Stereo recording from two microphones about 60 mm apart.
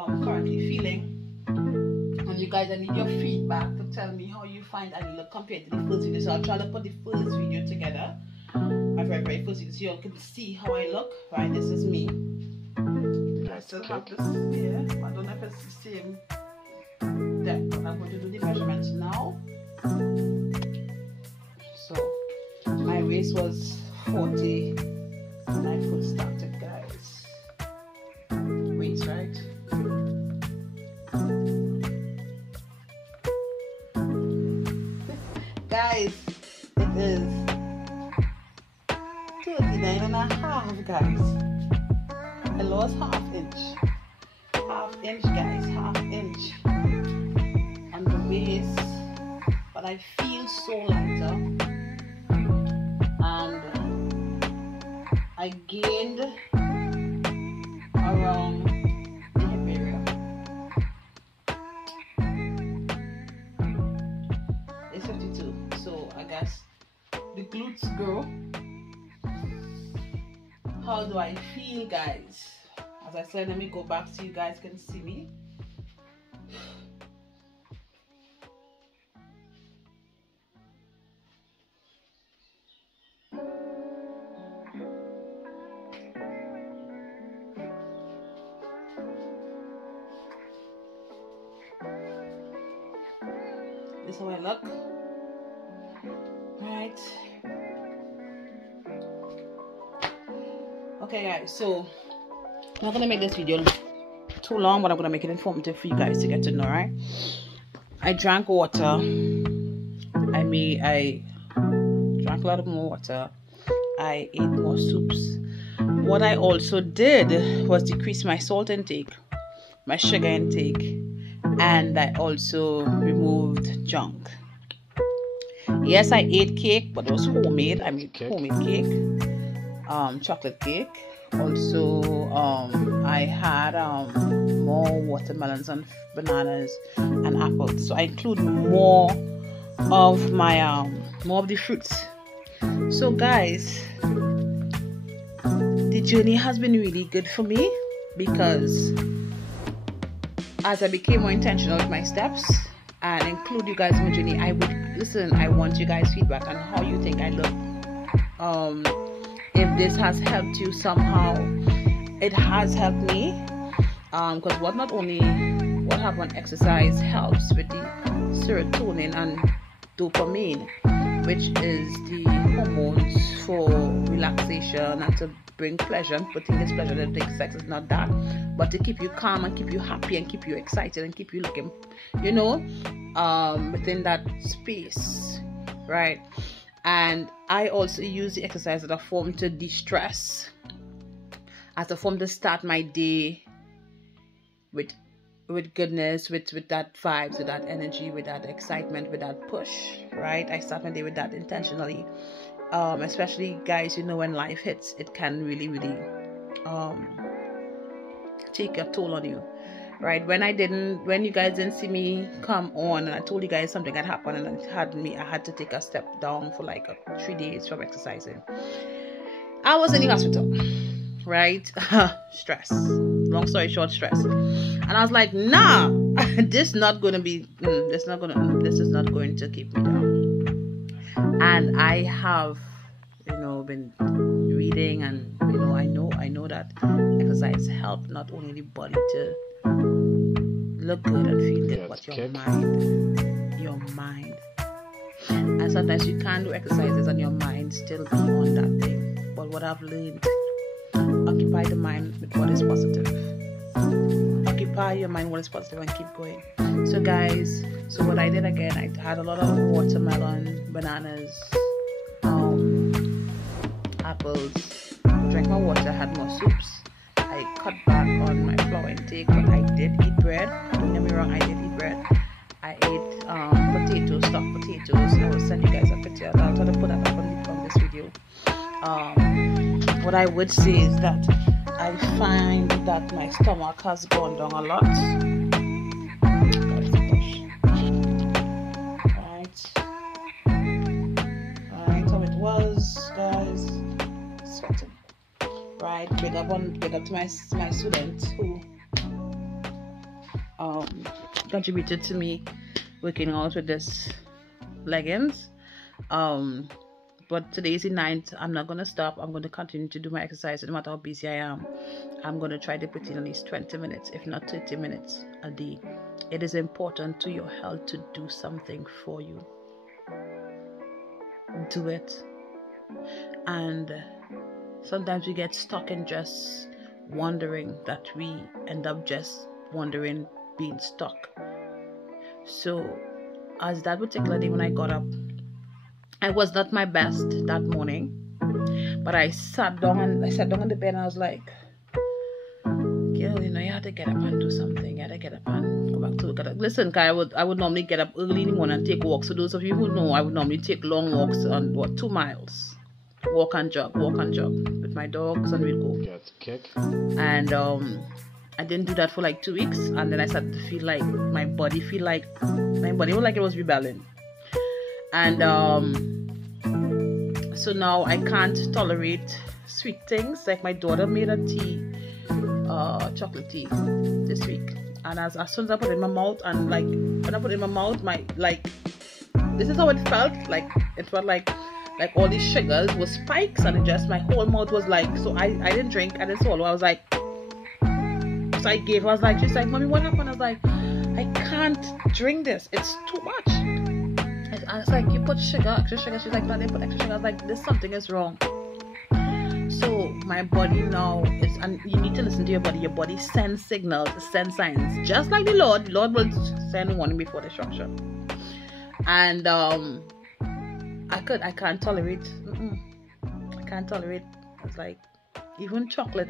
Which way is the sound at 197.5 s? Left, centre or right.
Right.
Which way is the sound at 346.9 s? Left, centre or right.
Right.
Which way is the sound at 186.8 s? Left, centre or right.
Right.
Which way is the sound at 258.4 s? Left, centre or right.
Right.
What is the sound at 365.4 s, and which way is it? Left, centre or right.
Speech, right.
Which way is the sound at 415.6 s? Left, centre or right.
Right.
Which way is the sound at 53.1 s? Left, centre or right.
Right.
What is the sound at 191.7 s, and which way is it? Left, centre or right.
A woman's voice, right.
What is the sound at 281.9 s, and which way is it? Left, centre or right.
Music, right.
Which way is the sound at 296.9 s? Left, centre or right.
Right.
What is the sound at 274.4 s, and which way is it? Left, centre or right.
Music, centre.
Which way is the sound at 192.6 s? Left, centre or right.
Right.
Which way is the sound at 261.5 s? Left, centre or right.
Centre.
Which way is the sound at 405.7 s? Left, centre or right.
Centre.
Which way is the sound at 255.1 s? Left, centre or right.
Centre.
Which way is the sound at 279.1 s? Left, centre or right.
Centre.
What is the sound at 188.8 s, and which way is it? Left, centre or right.
Speech, right.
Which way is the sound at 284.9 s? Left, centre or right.
Centre.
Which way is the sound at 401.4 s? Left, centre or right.
Right.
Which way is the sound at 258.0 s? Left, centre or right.
Right.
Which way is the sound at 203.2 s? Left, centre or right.
Right.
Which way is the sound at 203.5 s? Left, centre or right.
Right.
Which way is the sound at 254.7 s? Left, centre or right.
Centre.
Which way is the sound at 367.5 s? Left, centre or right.
Right.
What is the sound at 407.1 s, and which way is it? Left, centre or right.
Speech, centre.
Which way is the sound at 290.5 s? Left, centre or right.
Centre.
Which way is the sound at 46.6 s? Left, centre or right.
Centre.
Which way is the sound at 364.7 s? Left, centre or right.
Right.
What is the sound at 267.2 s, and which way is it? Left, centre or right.
Music, centre.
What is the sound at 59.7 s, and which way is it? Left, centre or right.
Music, centre.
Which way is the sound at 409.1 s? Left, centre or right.
Right.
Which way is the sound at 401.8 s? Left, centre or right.
Right.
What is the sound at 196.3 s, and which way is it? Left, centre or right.
Speech, right.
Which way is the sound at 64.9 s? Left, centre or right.
Right.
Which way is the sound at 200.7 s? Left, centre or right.
Right.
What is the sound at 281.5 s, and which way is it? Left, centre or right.
Music, right.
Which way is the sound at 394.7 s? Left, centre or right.
Right.